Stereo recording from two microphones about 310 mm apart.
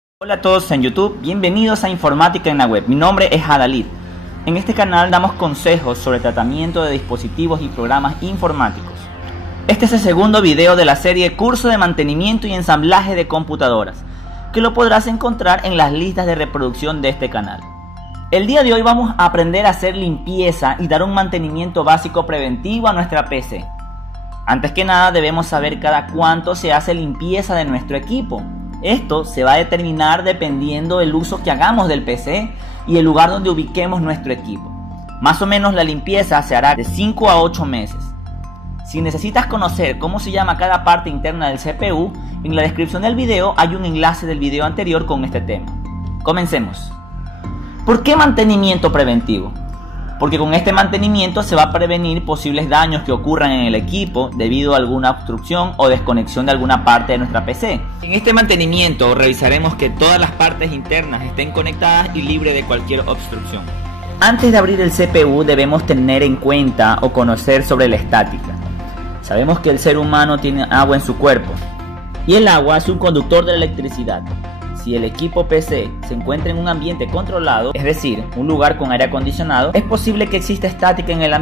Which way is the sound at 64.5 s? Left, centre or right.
Centre.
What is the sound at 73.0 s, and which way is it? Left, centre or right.
Speech, centre.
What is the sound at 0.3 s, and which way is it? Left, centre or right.
Speech, centre.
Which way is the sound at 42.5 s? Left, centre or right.
Centre.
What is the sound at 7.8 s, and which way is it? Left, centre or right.
Speech, centre.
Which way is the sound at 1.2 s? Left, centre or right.
Left.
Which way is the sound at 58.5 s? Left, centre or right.
Centre.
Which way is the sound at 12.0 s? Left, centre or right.
Left.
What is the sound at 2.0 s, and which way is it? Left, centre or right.
Speech, centre.